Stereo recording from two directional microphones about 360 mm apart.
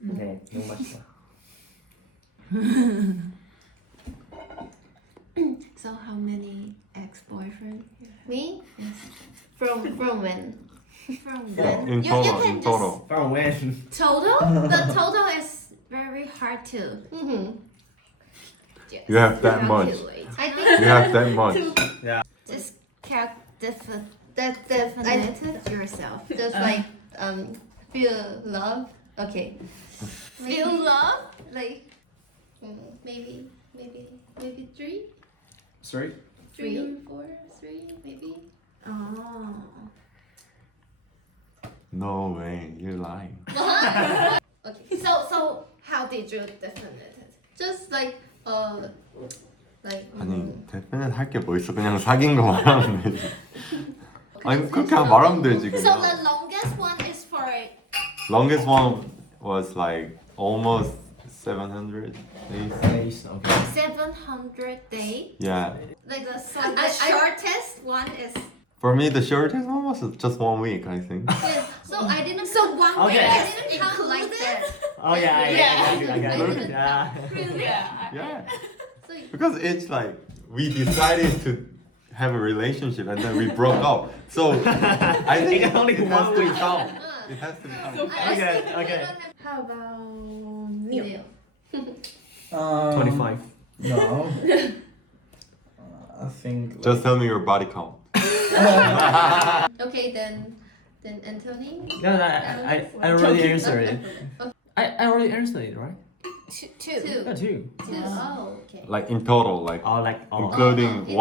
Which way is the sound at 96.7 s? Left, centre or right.
Centre.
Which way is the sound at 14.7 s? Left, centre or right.
Right.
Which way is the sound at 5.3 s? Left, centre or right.
Right.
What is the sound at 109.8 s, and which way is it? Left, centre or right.
Speech, left.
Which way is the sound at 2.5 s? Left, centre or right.
Right.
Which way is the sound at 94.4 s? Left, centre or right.
Right.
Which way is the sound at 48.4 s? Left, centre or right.
Right.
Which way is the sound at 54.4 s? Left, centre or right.
Centre.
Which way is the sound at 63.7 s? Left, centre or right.
Right.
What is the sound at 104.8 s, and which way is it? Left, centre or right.
Speech, left.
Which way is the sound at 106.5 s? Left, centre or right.
Right.